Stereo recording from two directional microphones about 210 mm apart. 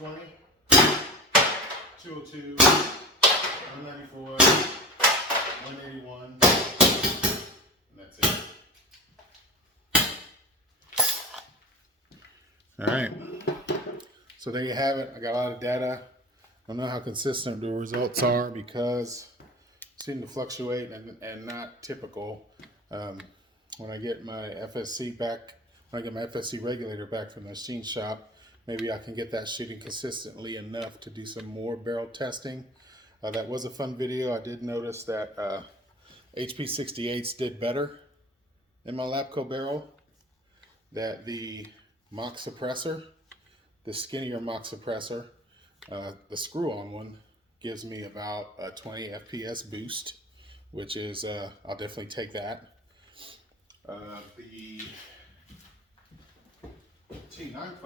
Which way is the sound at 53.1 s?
25° right (ahead or behind).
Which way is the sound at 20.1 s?
15° right (ahead or behind).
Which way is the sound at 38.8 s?
25° right (ahead or behind).